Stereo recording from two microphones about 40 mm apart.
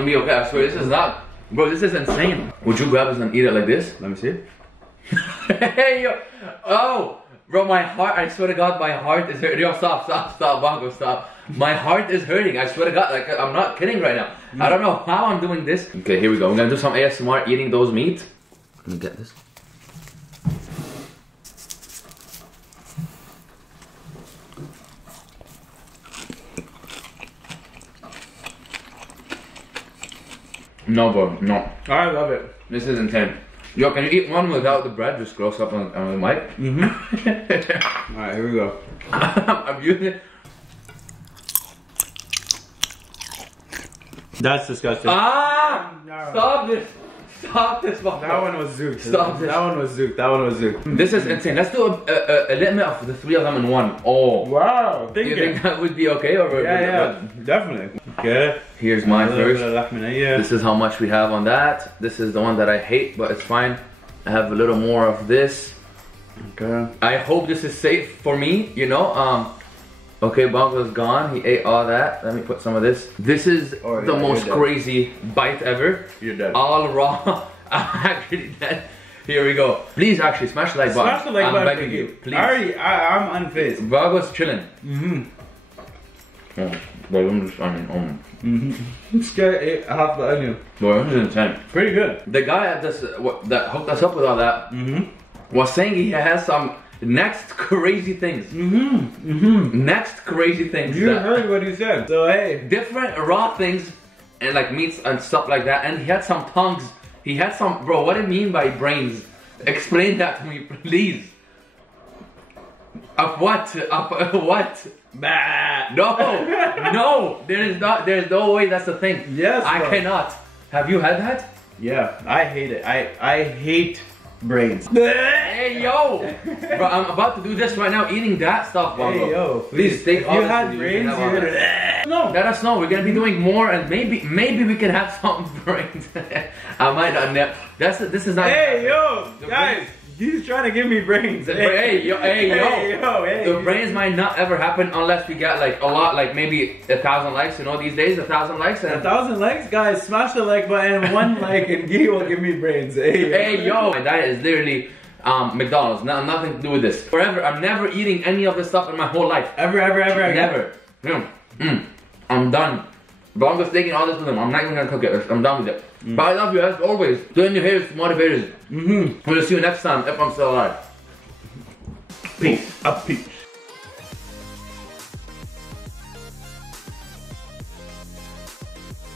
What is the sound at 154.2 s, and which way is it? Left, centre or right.
A man's voice, left.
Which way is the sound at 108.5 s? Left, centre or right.
Centre.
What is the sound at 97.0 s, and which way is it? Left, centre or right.
Speech, centre.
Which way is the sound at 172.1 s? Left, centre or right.
Centre.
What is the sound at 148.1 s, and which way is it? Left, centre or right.
Speech, centre.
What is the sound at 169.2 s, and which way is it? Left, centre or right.
Speech, centre.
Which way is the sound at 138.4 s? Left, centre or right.
Right.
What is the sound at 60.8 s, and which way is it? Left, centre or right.
Speech, centre.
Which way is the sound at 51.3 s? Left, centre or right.
Left.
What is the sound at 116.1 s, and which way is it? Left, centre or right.
A man's voice, right.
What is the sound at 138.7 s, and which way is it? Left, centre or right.
Speech, right.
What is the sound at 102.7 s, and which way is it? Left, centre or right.
Speech, left.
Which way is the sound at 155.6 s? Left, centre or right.
Left.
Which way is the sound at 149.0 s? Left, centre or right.
Right.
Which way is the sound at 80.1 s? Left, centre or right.
Left.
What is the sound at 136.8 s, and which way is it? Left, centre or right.
A man's voice, left.